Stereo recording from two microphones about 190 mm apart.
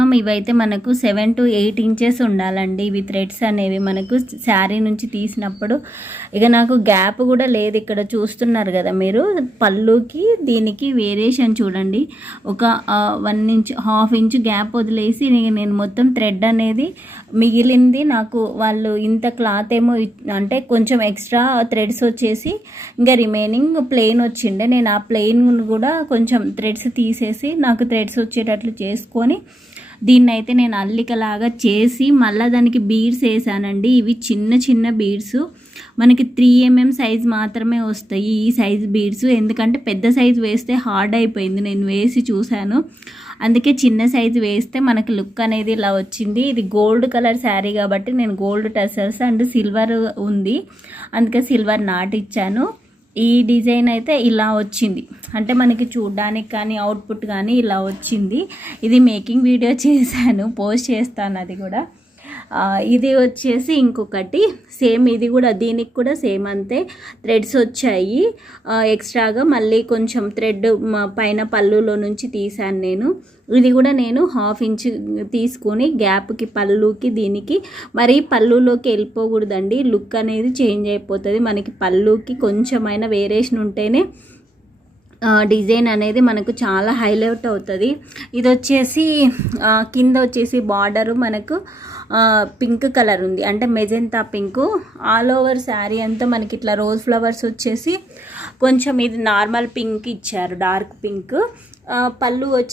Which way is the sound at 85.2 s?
5° left (ahead or behind).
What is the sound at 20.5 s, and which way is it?
A woman's voice, 10° right (ahead or behind).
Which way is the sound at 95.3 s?
20° right (ahead or behind).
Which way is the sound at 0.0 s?
5° right (ahead or behind).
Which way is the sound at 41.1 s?
Centre (ahead or behind).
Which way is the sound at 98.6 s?
10° left (ahead or behind).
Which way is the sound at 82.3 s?
5° left (ahead or behind).